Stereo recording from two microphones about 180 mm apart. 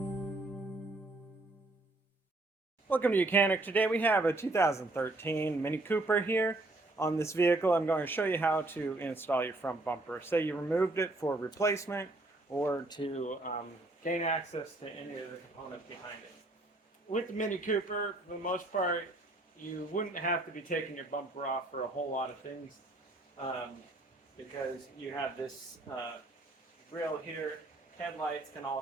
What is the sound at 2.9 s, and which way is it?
Speech, 10° left (ahead or behind).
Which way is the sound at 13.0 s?
35° left (ahead or behind).